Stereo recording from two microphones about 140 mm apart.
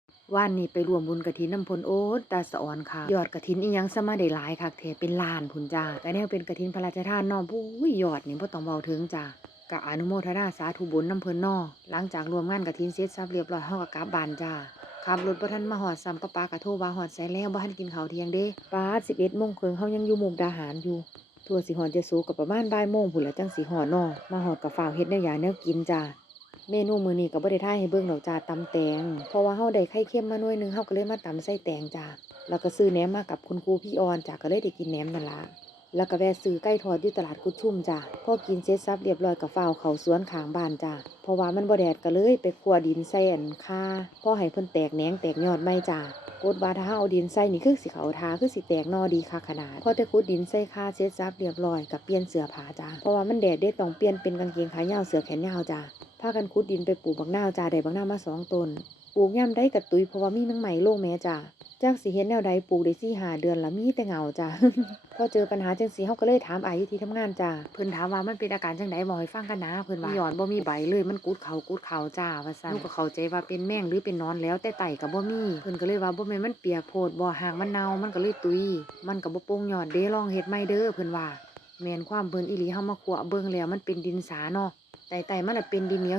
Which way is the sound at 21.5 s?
15° left (ahead or behind).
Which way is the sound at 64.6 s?
20° left (ahead or behind).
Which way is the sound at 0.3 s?
15° left (ahead or behind).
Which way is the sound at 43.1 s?
25° left (ahead or behind).